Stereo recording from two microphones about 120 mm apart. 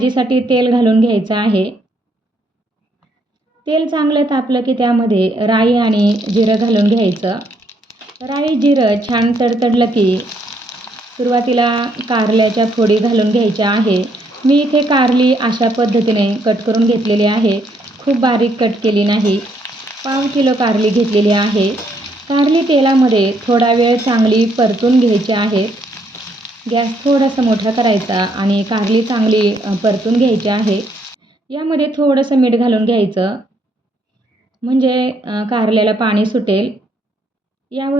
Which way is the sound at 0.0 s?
40° right (ahead or behind).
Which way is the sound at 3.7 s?
40° right (ahead or behind).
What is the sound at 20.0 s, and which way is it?
Speech, 35° right (ahead or behind).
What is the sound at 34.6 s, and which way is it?
Speech, 40° right (ahead or behind).